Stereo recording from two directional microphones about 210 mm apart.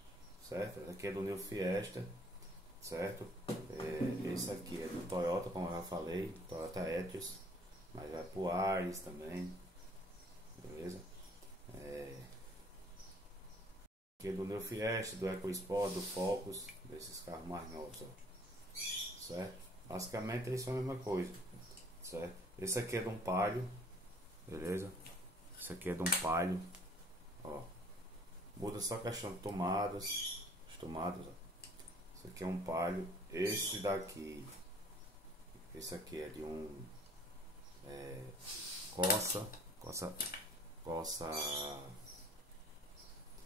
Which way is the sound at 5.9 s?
20° right (ahead or behind).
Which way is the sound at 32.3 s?
15° right (ahead or behind).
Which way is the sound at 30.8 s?
30° right (ahead or behind).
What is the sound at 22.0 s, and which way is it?
Speech, 15° right (ahead or behind).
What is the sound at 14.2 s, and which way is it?
Speech, 15° right (ahead or behind).